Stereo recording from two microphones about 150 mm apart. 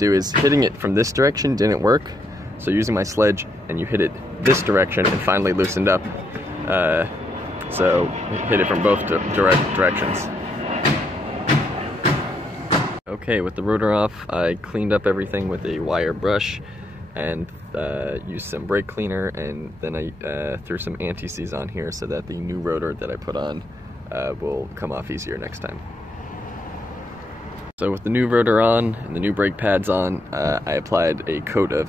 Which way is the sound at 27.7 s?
10° right (ahead or behind).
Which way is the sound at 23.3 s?
30° right (ahead or behind).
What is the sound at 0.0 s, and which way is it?
Speech, 25° right (ahead or behind).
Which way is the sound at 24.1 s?
20° right (ahead or behind).